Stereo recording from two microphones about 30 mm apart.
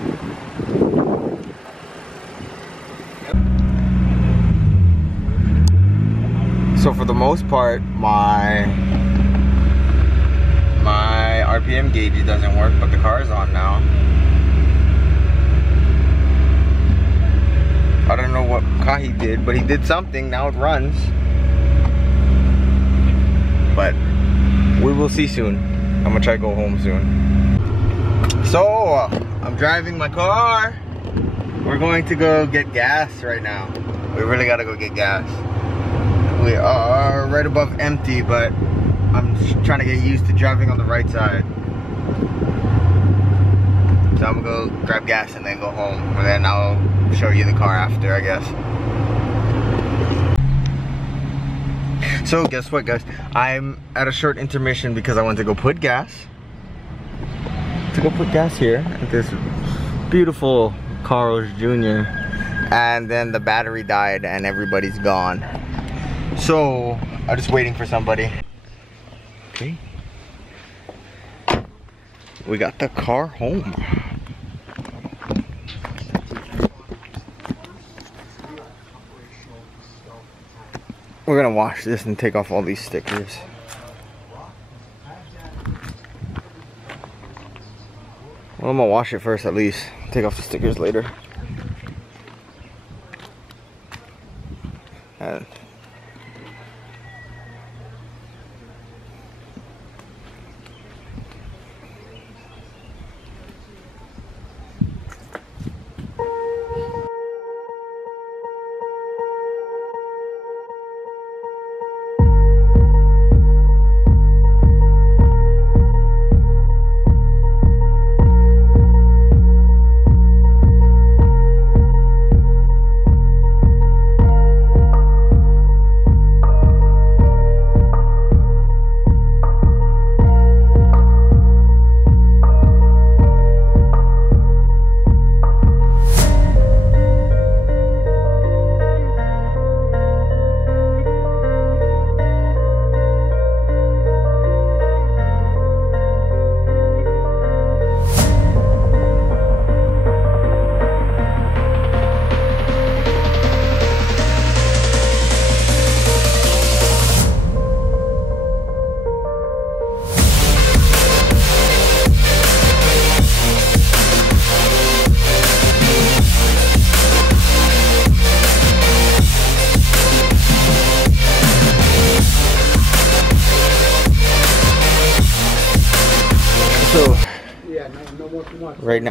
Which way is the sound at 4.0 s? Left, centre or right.
Left.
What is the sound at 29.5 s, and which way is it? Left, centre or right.
Speech, centre.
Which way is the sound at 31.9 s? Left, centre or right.
Left.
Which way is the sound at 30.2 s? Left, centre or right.
Left.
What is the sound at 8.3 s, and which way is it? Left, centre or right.
Speech, centre.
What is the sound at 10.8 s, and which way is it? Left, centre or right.
Speech, centre.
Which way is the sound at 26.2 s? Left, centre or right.
Centre.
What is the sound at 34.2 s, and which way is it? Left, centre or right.
Speech, centre.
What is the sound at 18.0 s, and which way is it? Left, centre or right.
Vehicle, centre.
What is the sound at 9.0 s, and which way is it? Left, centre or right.
Vehicle, centre.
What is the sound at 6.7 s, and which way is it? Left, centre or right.
Vehicle, centre.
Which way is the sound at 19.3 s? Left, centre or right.
Centre.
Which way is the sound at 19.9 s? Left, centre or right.
Centre.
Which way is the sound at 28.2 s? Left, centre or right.
Centre.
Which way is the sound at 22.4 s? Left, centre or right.
Right.